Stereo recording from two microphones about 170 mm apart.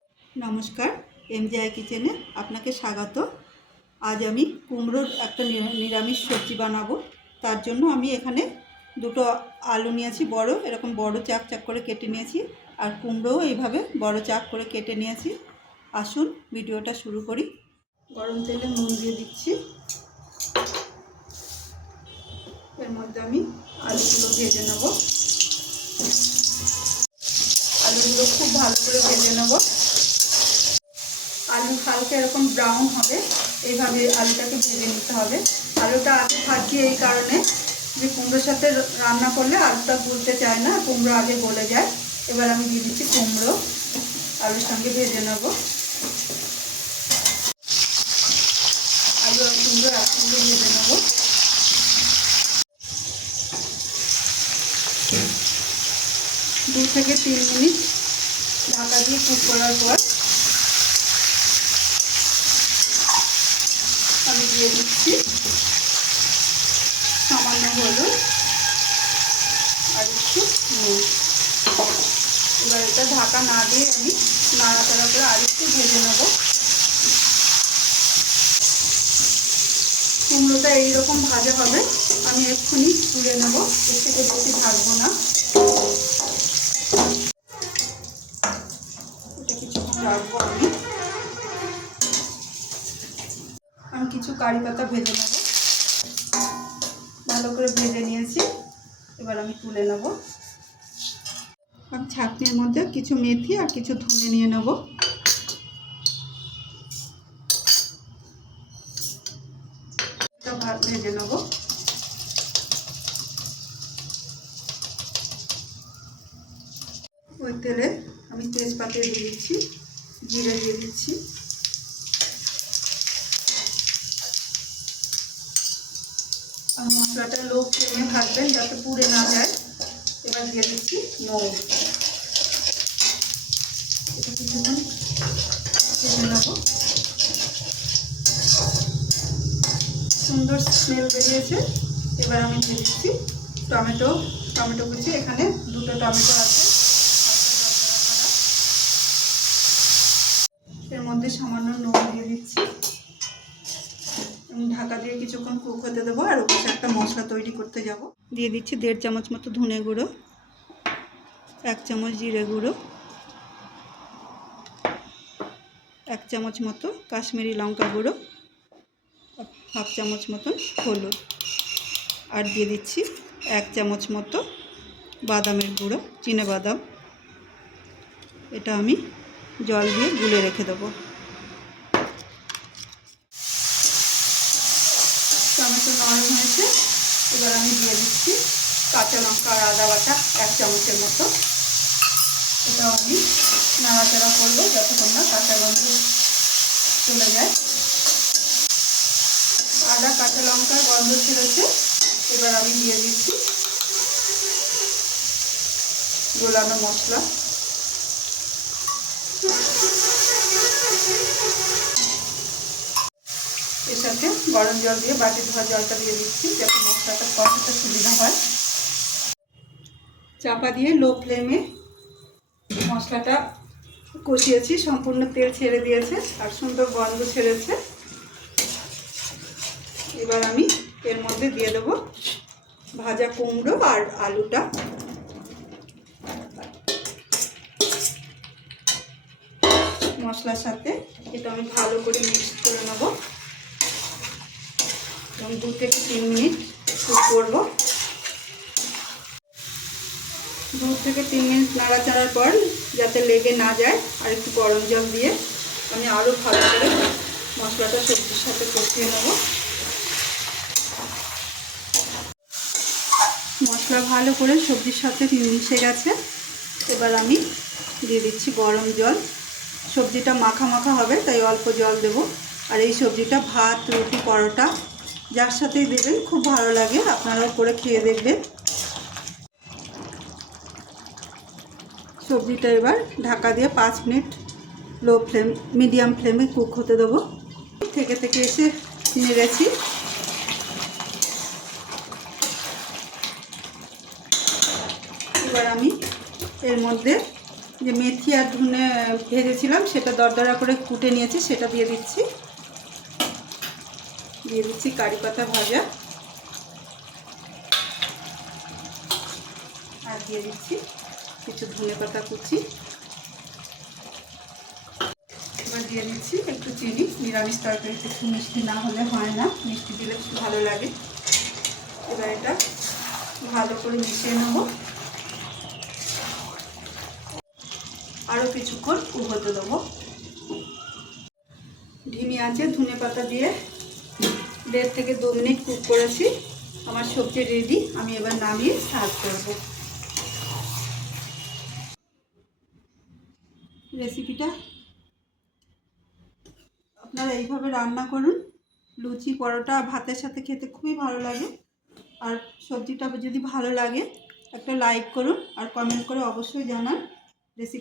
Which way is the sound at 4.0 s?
30° left (ahead or behind).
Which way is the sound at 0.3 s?
45° left (ahead or behind).